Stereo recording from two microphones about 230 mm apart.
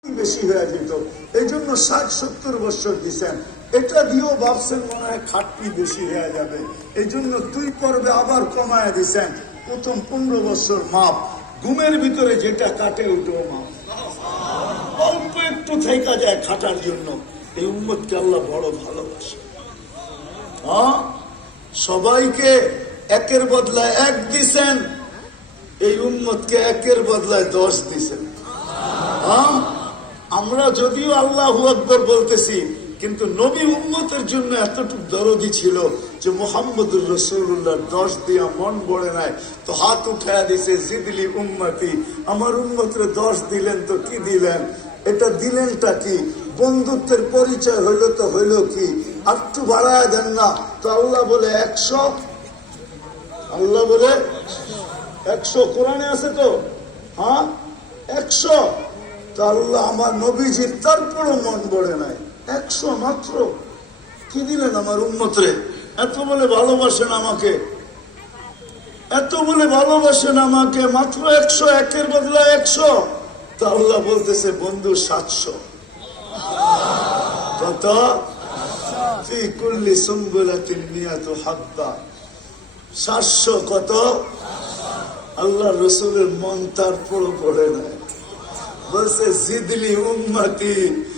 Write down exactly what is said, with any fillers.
বেশি হয়ে যেত, এই জন্য ষাট সত্তর বছর দিচ্ছেন। এটা দিয়েও ভাবছেন মনে হয় খাটনি বেশি হয়ে যাবে, এই জন্য দুই পর্বে আবার কমায় দিচ্ছেন। প্রথম পনেরো বছর মাপ, ঘুমের ভিতরে যেটা কাটে ওইটাও মাপ, অল্প একটু থেকে যায় খাটার জন্য। এই উম্মতকে আল্লাহ বড় ভালোবাসে। হ্যাঁ, সবাইকে একের বদলায় এক দিছেন, এই উম্মতকে একের বদলায় দশ দিছেন। হ্যাঁ, আমরা যদিও আল্লাহু আকবার বলতেছি, কিন্তু নবী উম্মতের জন্য এতটুকু দরদি ছিল যে মুহাম্মদুর রাসূলুল্লাহ দশ দিয়া মন বড়ে নাই তো হাত উঠায় দিছে, জিদলি উম্মতি, আমার উম্মতরে দশ দিলেন তো কি দিলেন? এটা দিলেনটা কি? বন্ধুত্বের পরিচয় হইল তো হইল কি? আর একটু বাড়ায় দেন না তো আল্লাহ বলে একশো, আল্লাহ বলে একশো, কোরআনে আছে তো। হ্যাঁ, একশো তো আল্লাহ আমার নবীজির তারপরও মন বড়ে নাই, একশো মাত্র কি দিলেন আমার উম্মতরে? এত বলে ভালোবাসেন আমাকে, এত বলে ভালোবাসেন আমাকে, মাত্র একশো, একের বদলা একশো। তা আল্লাহ বলতেছে বন্ধু সাতশো। কত? ফি কুল্লি সুম্বুলাতিন মিয়াতু হাব্বা, সাতশো। কত? আল্লাহ রসুলের মন তারপরও পড়ে নাই, বলছে জিদলি উম্মতি,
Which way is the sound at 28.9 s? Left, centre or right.
Centre.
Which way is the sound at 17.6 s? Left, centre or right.
Left.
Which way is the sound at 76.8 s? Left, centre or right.
Centre.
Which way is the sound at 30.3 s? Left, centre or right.
Left.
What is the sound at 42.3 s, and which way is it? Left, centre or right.
A man's voice, centre.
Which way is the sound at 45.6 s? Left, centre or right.
Centre.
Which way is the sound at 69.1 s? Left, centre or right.
Centre.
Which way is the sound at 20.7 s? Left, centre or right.
Left.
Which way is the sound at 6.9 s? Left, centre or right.
Left.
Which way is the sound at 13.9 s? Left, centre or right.
Left.